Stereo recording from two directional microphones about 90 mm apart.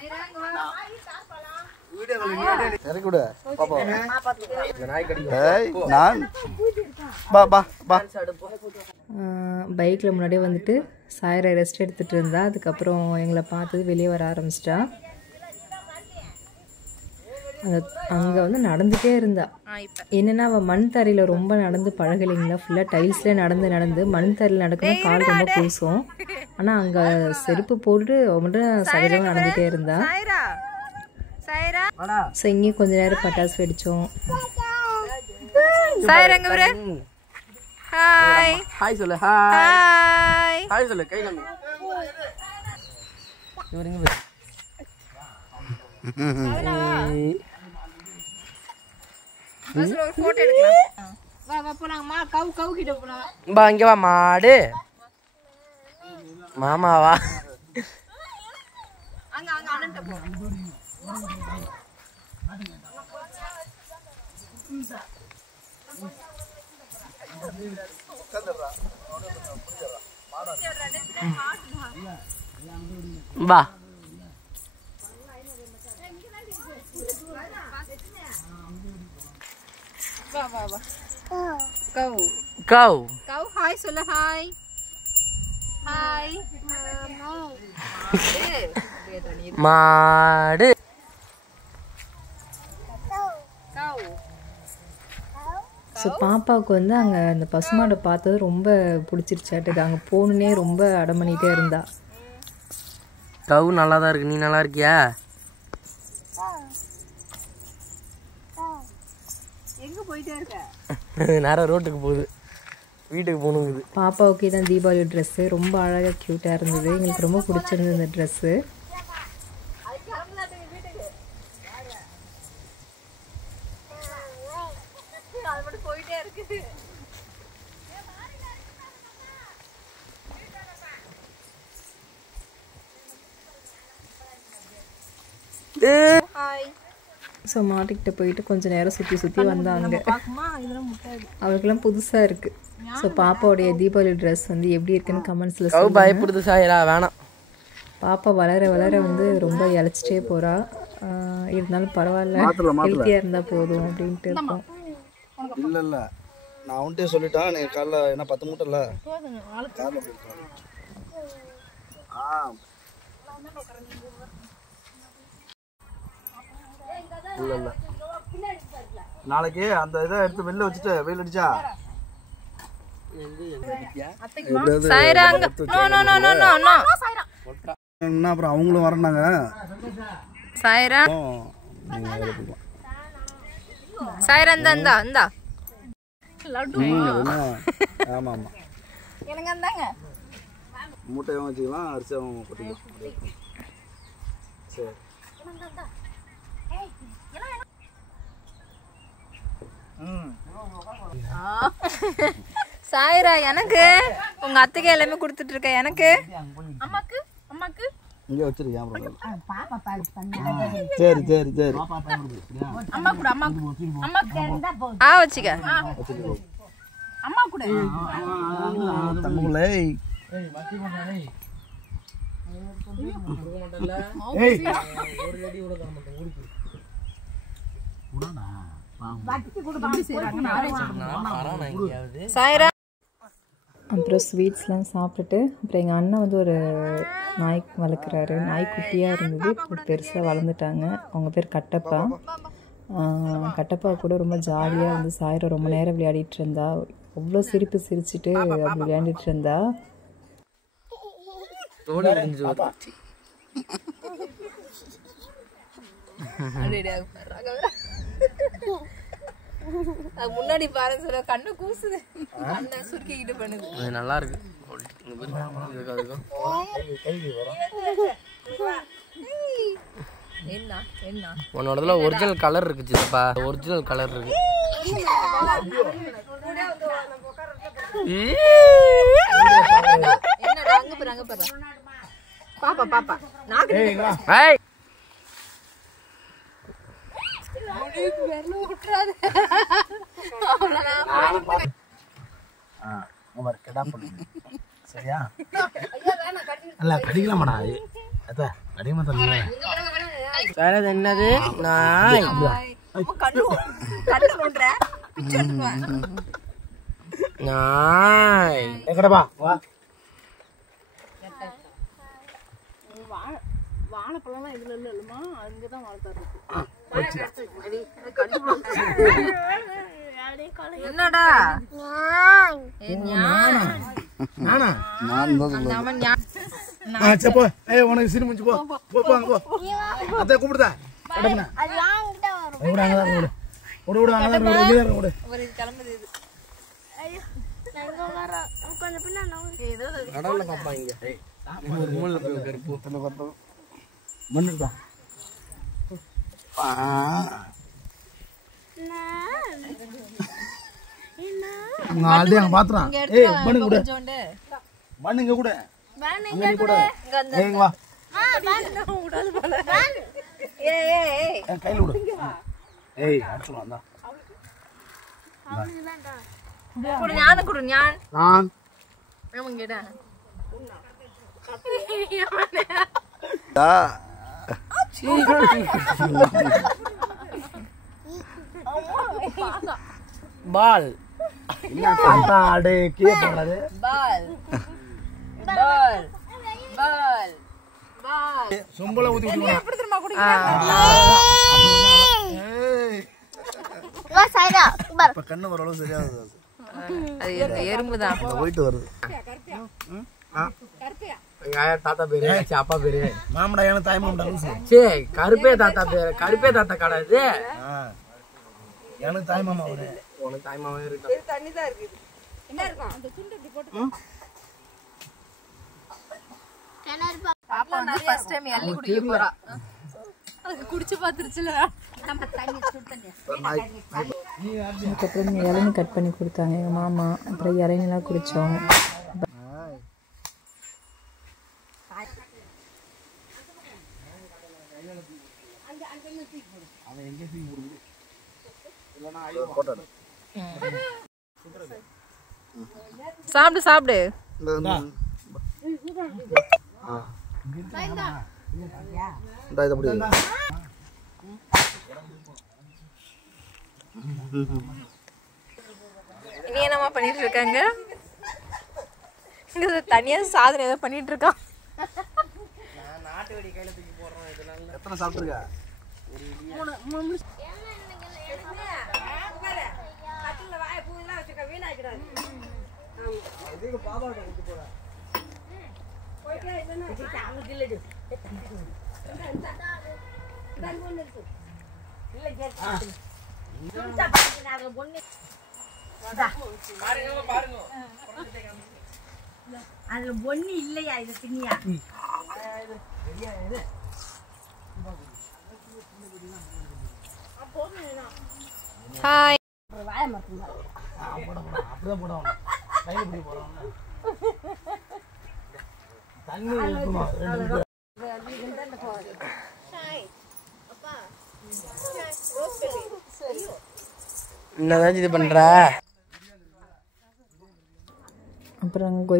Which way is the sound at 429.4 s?
10° right (ahead or behind).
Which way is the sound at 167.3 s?
Centre (ahead or behind).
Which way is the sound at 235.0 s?
65° left (ahead or behind).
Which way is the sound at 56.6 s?
20° right (ahead or behind).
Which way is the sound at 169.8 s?
20° left (ahead or behind).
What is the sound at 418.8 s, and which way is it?
A man's voice, 5° right (ahead or behind).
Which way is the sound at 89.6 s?
40° right (ahead or behind).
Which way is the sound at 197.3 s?
Centre (ahead or behind).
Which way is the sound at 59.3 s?
Centre (ahead or behind).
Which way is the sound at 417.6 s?
20° right (ahead or behind).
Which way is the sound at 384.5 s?
5° right (ahead or behind).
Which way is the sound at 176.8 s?
15° left (ahead or behind).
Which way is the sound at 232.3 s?
20° left (ahead or behind).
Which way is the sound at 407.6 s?
30° right (ahead or behind).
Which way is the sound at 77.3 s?
20° left (ahead or behind).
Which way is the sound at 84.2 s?
50° right (ahead or behind).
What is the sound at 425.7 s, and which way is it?
Speech, 50° left (ahead or behind).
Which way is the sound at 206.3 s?
15° right (ahead or behind).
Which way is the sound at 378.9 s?
45° right (ahead or behind).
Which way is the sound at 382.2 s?
15° left (ahead or behind).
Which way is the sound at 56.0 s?
5° right (ahead or behind).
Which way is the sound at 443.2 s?
65° right (ahead or behind).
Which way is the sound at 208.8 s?
15° left (ahead or behind).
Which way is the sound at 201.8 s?
15° right (ahead or behind).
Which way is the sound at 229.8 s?
30° left (ahead or behind).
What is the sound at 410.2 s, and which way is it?
Speech, 15° left (ahead or behind).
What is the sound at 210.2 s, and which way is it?
Speech, 15° left (ahead or behind).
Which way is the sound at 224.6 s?
5° right (ahead or behind).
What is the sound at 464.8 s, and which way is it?
A woman's voice, 5° right (ahead or behind).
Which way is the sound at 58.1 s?
Centre (ahead or behind).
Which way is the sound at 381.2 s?
35° left (ahead or behind).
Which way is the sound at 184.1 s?
10° right (ahead or behind).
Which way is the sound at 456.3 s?
Centre (ahead or behind).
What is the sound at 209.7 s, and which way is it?
A woman's voice, centre (ahead or behind).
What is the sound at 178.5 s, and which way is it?
Speech, 35° left (ahead or behind).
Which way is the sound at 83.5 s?
40° right (ahead or behind).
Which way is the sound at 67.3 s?
Centre (ahead or behind).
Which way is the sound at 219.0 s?
Centre (ahead or behind).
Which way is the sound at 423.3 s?
30° right (ahead or behind).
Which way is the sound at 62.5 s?
5° right (ahead or behind).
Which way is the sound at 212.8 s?
15° left (ahead or behind).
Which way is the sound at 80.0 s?
15° right (ahead or behind).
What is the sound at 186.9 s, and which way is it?
Speech, 10° right (ahead or behind).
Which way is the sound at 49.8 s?
40° left (ahead or behind).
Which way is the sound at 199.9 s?
20° right (ahead or behind).